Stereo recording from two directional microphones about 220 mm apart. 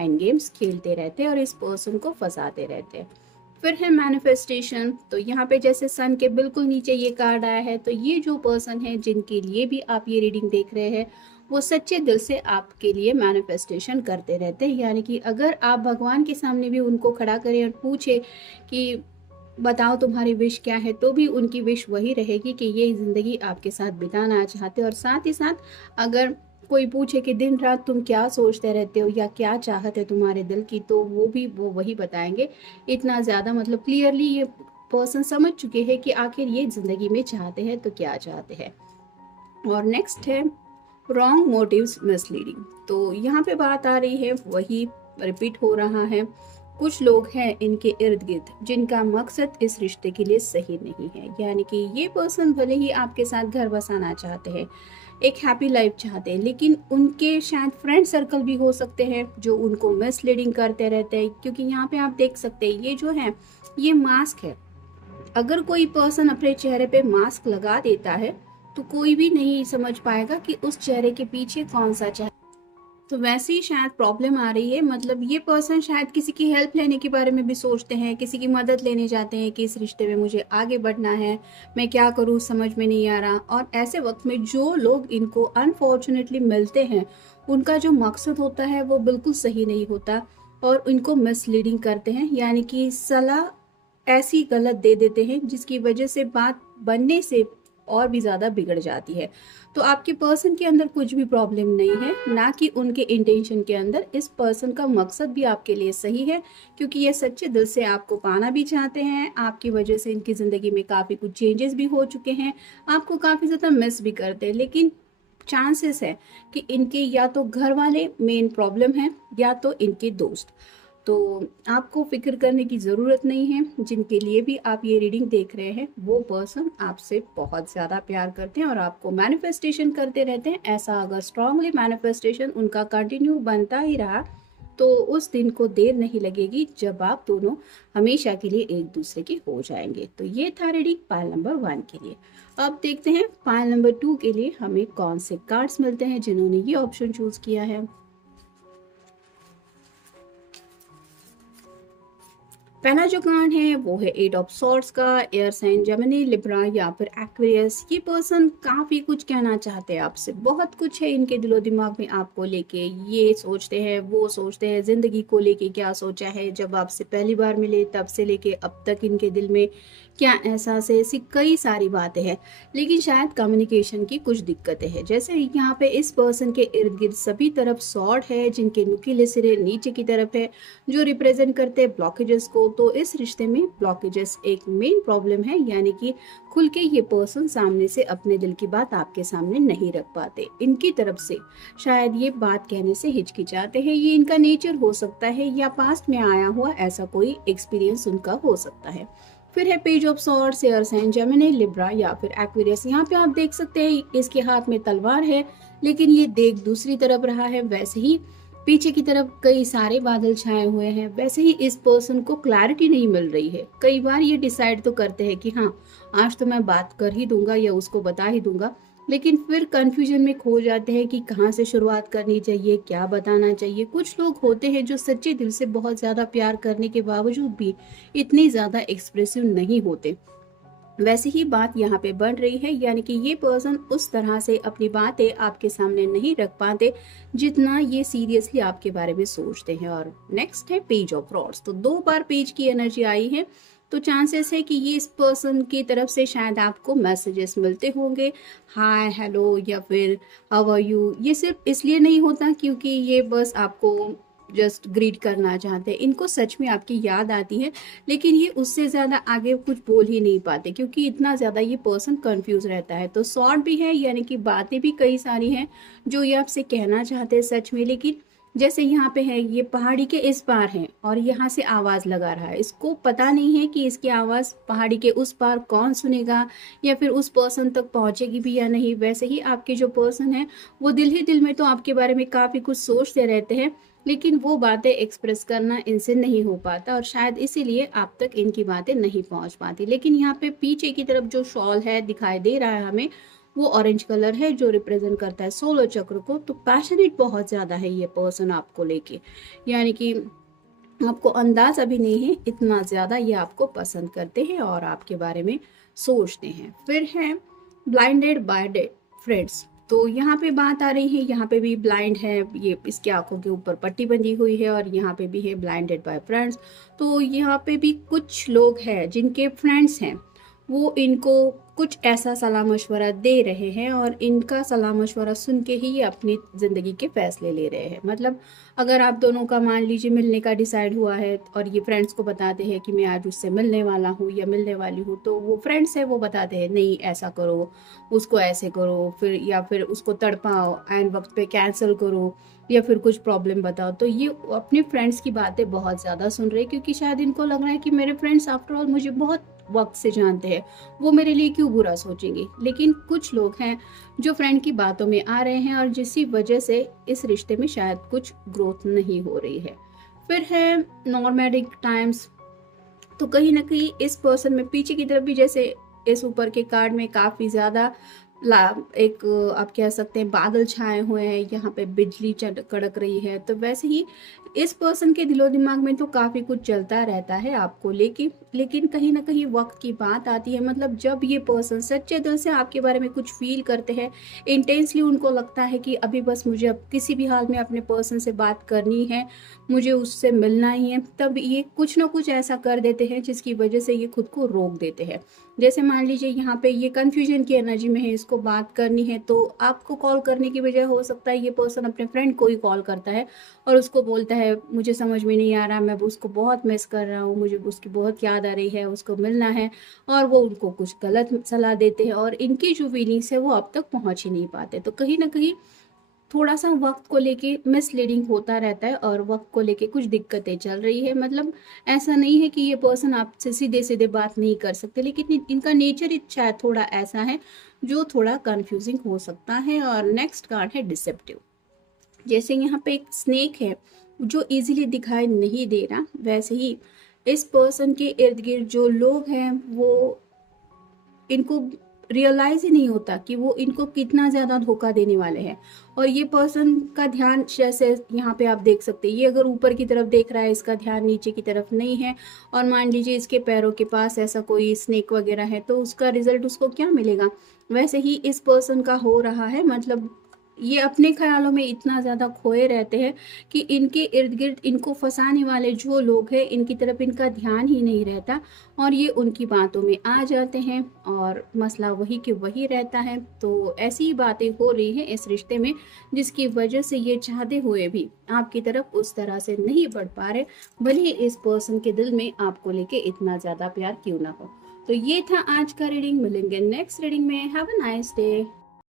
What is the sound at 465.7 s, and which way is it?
A woman's voice, 45° right (ahead or behind).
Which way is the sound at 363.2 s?
45° right (ahead or behind).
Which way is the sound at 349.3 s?
45° right (ahead or behind).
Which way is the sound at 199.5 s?
45° right (ahead or behind).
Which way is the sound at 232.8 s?
40° right (ahead or behind).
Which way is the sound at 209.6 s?
45° right (ahead or behind).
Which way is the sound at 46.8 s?
40° right (ahead or behind).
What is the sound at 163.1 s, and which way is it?
A woman's voice, 45° right (ahead or behind).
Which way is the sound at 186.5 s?
40° right (ahead or behind).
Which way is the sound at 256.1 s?
45° right (ahead or behind).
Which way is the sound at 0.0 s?
40° right (ahead or behind).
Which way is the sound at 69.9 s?
40° right (ahead or behind).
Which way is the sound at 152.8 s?
45° right (ahead or behind).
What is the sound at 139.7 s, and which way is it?
A woman's voice, 45° right (ahead or behind).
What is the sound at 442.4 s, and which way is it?
A woman's voice, 45° right (ahead or behind).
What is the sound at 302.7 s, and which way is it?
A woman's voice, 45° right (ahead or behind).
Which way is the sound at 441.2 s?
45° right (ahead or behind).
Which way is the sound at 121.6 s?
45° right (ahead or behind).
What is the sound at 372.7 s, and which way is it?
Speech, 45° right (ahead or behind).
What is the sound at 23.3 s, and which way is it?
A woman's voice, 45° right (ahead or behind).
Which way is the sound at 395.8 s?
45° right (ahead or behind).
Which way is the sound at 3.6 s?
45° right (ahead or behind).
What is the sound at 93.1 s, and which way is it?
A woman's voice, 40° right (ahead or behind).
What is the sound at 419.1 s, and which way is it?
A woman's voice, 45° right (ahead or behind).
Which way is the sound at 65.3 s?
35° right (ahead or behind).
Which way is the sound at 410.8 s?
40° right (ahead or behind).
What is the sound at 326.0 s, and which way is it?
A woman's voice, 35° right (ahead or behind).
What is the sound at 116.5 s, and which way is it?
Speech, 45° right (ahead or behind).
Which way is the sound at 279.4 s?
45° right (ahead or behind).